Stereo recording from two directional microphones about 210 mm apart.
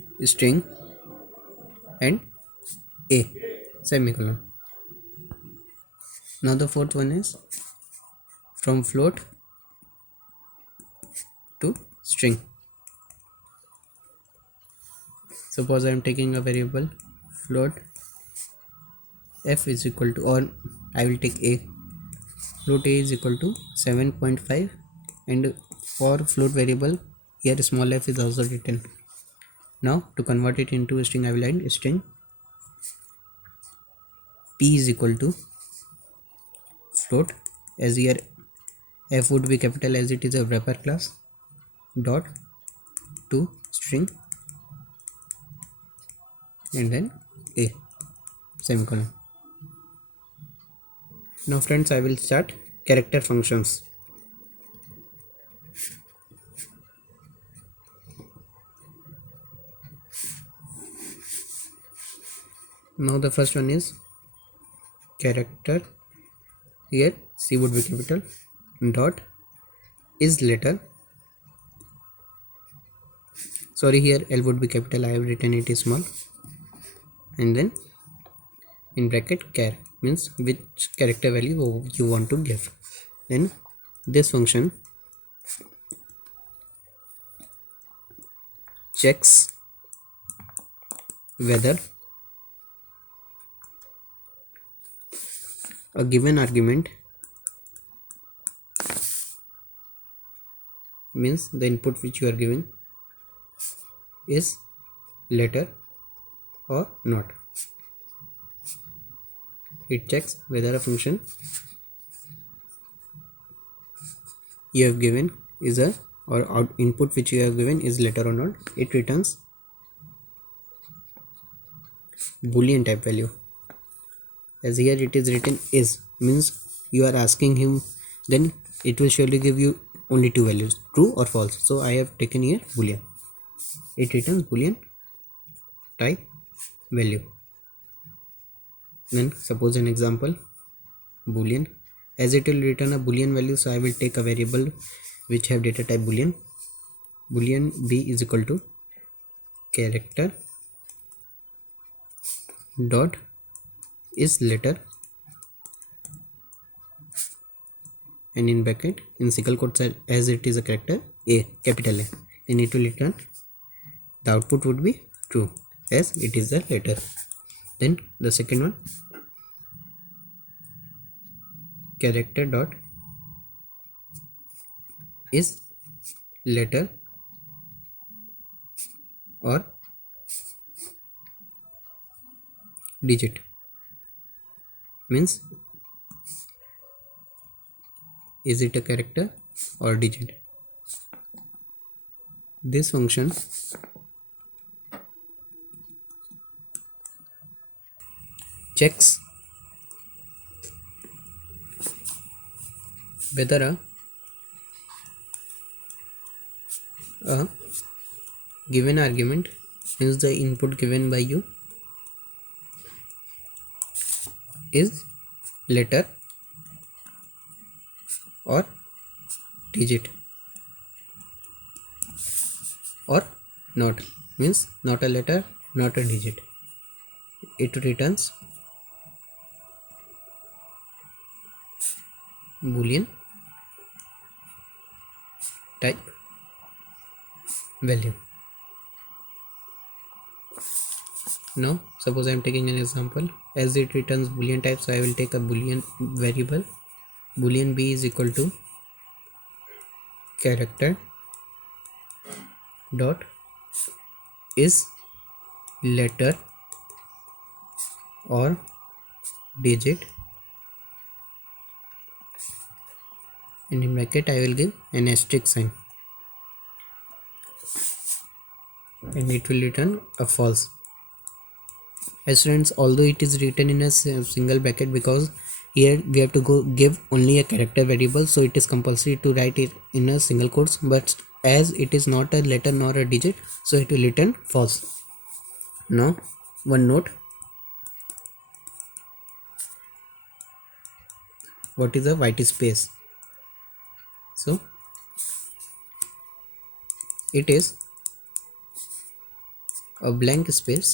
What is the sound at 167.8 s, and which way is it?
Speech, 45° left (ahead or behind).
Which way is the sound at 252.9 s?
50° left (ahead or behind).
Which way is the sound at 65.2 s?
50° left (ahead or behind).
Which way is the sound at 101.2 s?
40° left (ahead or behind).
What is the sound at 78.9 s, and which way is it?
Speech, 45° left (ahead or behind).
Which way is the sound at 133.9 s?
55° left (ahead or behind).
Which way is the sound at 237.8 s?
45° left (ahead or behind).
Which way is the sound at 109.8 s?
45° left (ahead or behind).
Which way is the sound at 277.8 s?
40° left (ahead or behind).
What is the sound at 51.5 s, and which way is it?
Speech, 45° left (ahead or behind).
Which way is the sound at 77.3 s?
50° left (ahead or behind).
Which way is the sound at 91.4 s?
45° left (ahead or behind).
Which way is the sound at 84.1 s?
40° left (ahead or behind).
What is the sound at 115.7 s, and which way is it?
Speech, 40° left (ahead or behind).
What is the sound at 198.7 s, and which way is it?
Speech, 40° left (ahead or behind).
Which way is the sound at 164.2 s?
50° left (ahead or behind).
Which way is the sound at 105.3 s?
40° left (ahead or behind).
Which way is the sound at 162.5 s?
50° left (ahead or behind).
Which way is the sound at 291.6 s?
50° left (ahead or behind).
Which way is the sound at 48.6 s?
40° left (ahead or behind).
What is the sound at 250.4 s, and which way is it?
Speech, 45° left (ahead or behind).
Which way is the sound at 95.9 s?
45° left (ahead or behind).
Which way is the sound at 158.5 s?
50° left (ahead or behind).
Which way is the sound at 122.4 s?
40° left (ahead or behind).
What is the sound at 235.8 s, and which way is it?
Speech, 45° left (ahead or behind).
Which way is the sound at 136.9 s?
45° left (ahead or behind).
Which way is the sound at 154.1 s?
45° left (ahead or behind).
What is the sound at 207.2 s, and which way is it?
Speech, 45° left (ahead or behind).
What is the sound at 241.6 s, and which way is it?
Speech, 45° left (ahead or behind).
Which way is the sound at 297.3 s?
45° left (ahead or behind).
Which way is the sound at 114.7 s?
35° left (ahead or behind).